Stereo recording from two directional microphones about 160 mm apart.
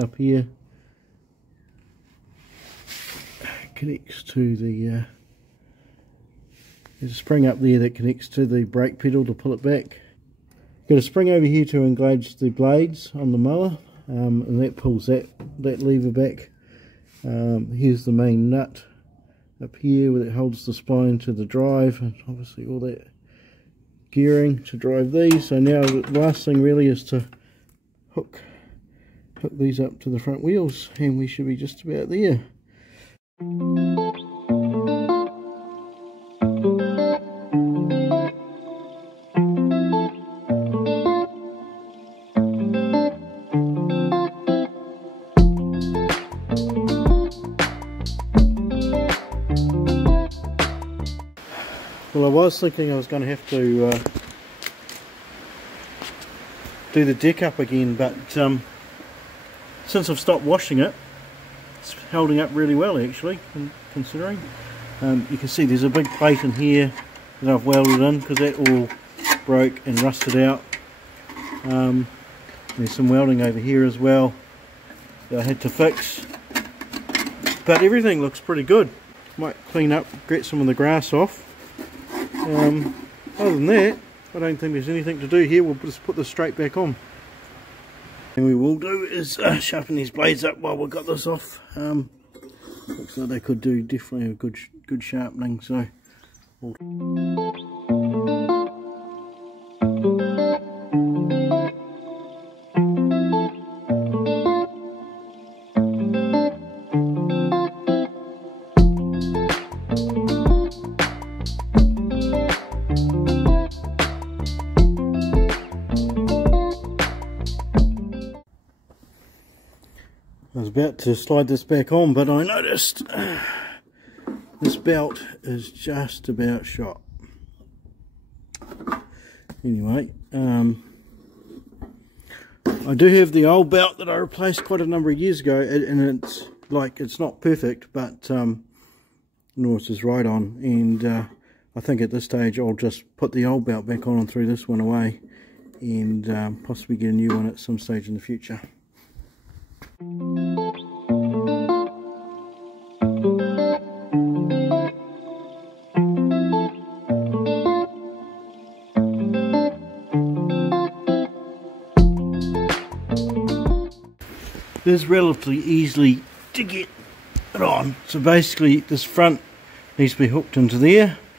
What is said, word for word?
up here connects to the uh, there's a spring up there that connects to the brake pedal to pull it back. Got a spring over here to engage the blades on the mower, um, and that pulls that that lever back. Um, here's the main nut up here where it holds the spine to the drive, and obviously all that gearing to drive these. So now the last thing really is to hook hook these up to the front wheels, and we should be just about there. Well, I was thinking I was going to have to uh, do the deck up again, but um, since I've stopped washing it, it's holding up really well actually, considering. Um, you can see there's a big plate in here that I've welded in because that all broke and rusted out. Um, there's some welding over here as well that I had to fix, but everything looks pretty good. Might clean up, get some of the grass off. Um, other than that, I don't think there's anything to do here. We'll just put this straight back on. And we will do is uh, sharpen these blades up while we've got this off. Um, looks like they could do definitely a good, good sharpening. So. We'll I was about to slide this back on, but I noticed uh, this belt is just about shot. Anyway, um, I do have the old belt that I replaced quite a number of years ago, and it's like it's not perfect, but um, nor is this right on. And uh, I think at this stage I'll just put the old belt back on and throw this one away, and um, possibly get a new one at some stage in the future. It is relatively easily to get it on. So basically this front needs to be hooked into there,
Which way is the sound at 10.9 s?
30° right (ahead or behind).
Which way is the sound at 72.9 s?
10° left (ahead or behind).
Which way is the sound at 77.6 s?
5° right (ahead or behind).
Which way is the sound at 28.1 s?
10° right (ahead or behind).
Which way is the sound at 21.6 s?
20° right (ahead or behind).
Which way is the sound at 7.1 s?
40° right (ahead or behind).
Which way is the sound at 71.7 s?
10° right (ahead or behind).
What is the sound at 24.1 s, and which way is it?
Cutlery, 15° right (ahead or behind).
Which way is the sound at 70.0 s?
10° right (ahead or behind).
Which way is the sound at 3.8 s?
40° right (ahead or behind).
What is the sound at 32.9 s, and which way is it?
Music, centre (ahead or behind).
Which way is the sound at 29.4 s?
10° right (ahead or behind).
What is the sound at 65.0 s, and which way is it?
Speech, centre (ahead or behind).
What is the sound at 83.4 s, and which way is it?
Speech, centre (ahead or behind).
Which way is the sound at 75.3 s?
10° right (ahead or behind).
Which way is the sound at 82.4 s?
10° left (ahead or behind).